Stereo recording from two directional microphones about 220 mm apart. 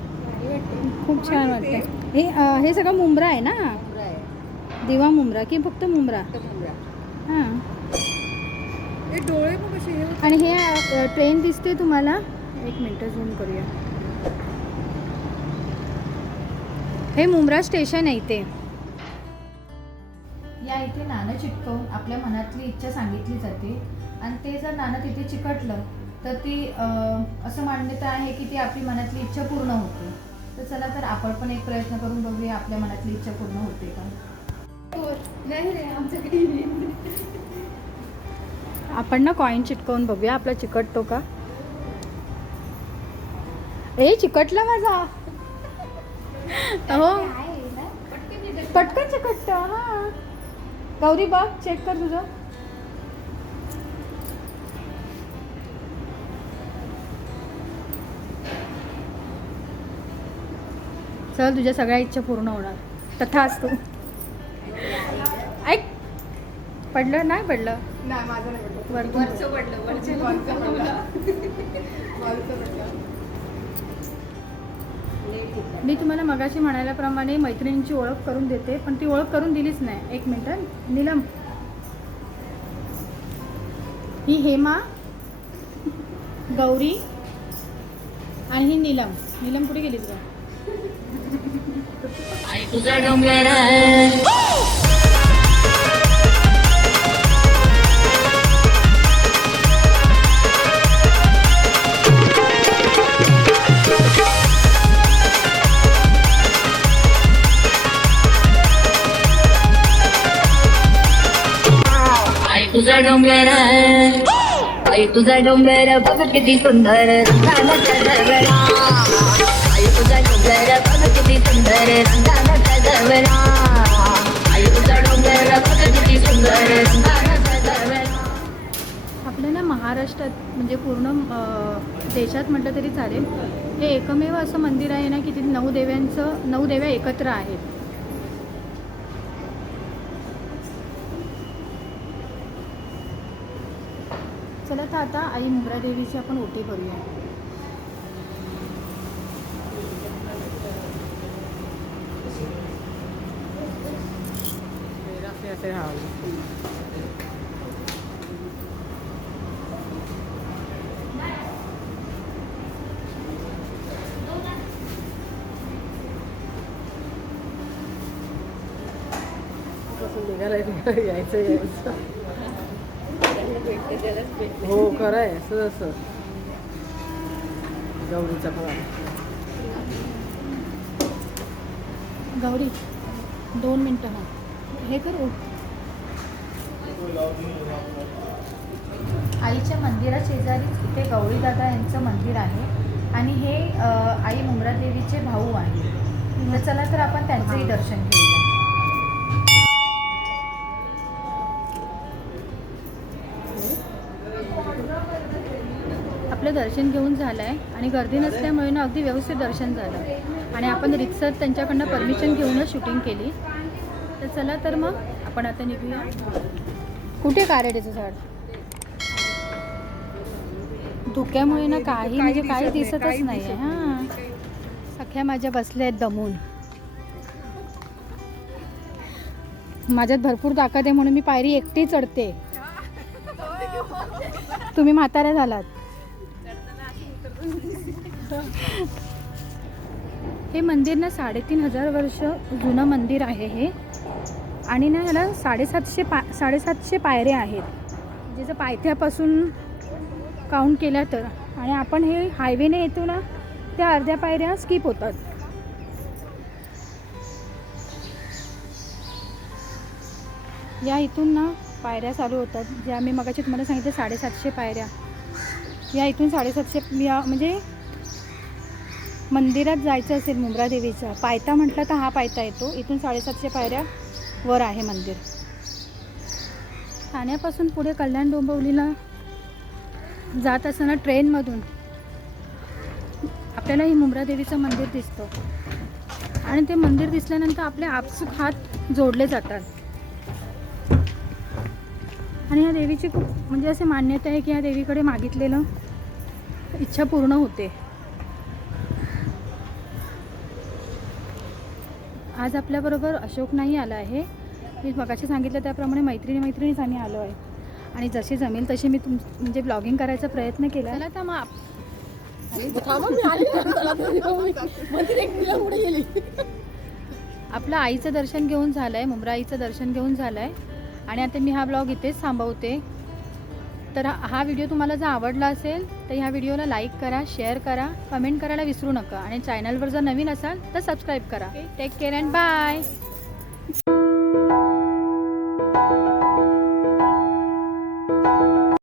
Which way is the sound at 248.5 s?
10° right (ahead or behind).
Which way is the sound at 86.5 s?
30° right (ahead or behind).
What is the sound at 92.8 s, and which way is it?
Music, centre (ahead or behind).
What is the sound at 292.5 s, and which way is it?
Speech, 10° right (ahead or behind).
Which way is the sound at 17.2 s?
Centre (ahead or behind).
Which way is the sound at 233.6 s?
Centre (ahead or behind).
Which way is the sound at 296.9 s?
5° right (ahead or behind).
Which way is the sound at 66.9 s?
Centre (ahead or behind).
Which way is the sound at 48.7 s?
15° left (ahead or behind).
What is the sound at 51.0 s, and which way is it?
A woman's voice, 15° left (ahead or behind).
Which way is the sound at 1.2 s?
20° left (ahead or behind).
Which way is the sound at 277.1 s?
Centre (ahead or behind).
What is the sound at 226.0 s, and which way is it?
Speech, 5° left (ahead or behind).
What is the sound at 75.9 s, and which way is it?
A woman's voice, 5° right (ahead or behind).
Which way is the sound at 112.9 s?
Centre (ahead or behind).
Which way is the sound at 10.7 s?
Centre (ahead or behind).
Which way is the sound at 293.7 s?
10° right (ahead or behind).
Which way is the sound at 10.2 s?
20° left (ahead or behind).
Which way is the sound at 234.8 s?
5° left (ahead or behind).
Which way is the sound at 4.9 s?
25° left (ahead or behind).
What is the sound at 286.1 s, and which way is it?
Speech, 5° right (ahead or behind).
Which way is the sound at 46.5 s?
Centre (ahead or behind).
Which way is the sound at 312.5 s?
20° right (ahead or behind).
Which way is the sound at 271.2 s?
10° right (ahead or behind).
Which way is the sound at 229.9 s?
15° left (ahead or behind).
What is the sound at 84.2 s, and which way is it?
A child's voice, 15° right (ahead or behind).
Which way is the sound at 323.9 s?
Centre (ahead or behind).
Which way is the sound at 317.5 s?
5° right (ahead or behind).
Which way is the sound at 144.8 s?
15° left (ahead or behind).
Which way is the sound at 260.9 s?
5° right (ahead or behind).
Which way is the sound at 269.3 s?
5° right (ahead or behind).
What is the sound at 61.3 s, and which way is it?
A woman's voice, 5° right (ahead or behind).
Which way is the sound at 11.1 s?
20° left (ahead or behind).